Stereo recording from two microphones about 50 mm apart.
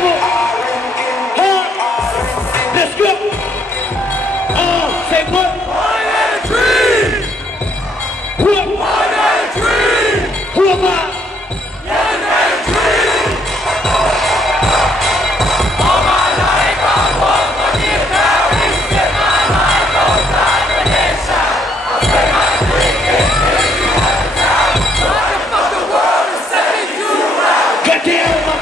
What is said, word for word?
Let's go. Uh, say what? One and three. What? One and three. Who am I? One and three. All my life I want to get down. Spend my life on combination. I spend my thinking in you all the time. So I can fuck the world and set me to around. Get down.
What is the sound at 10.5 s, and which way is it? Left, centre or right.
Music, left.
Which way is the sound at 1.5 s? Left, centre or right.
Centre.